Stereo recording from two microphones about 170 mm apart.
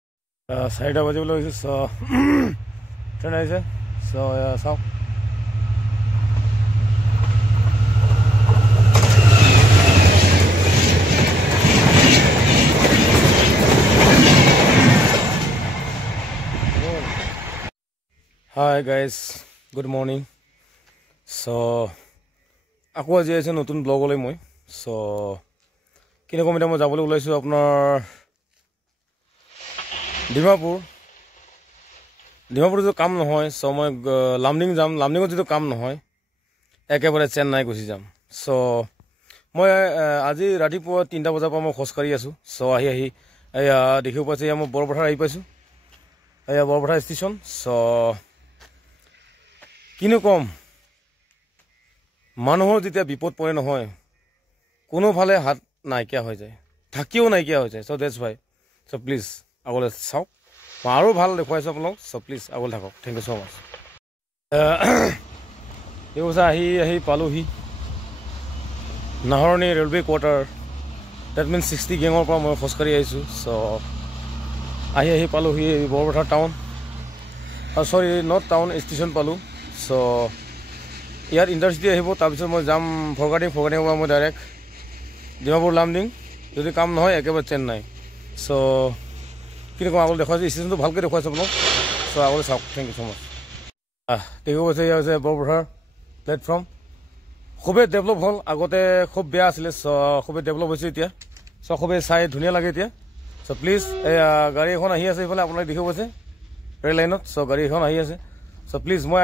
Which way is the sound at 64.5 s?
5° left (ahead or behind).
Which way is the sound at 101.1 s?
20° right (ahead or behind).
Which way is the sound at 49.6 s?
70° right (ahead or behind).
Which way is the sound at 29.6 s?
45° left (ahead or behind).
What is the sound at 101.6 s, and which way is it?
A man's voice, centre (ahead or behind).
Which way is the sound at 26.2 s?
5° left (ahead or behind).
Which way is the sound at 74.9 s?
5° right (ahead or behind).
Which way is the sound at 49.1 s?
90° right.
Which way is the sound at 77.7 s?
5° left (ahead or behind).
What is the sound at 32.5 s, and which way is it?
Speech, centre (ahead or behind).